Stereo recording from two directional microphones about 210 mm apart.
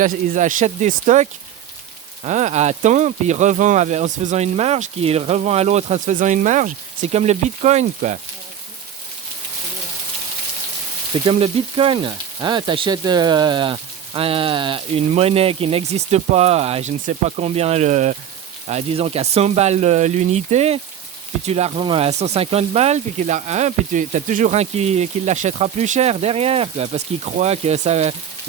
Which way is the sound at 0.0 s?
40° right (ahead or behind).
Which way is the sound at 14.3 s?
25° right (ahead or behind).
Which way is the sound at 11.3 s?
30° right (ahead or behind).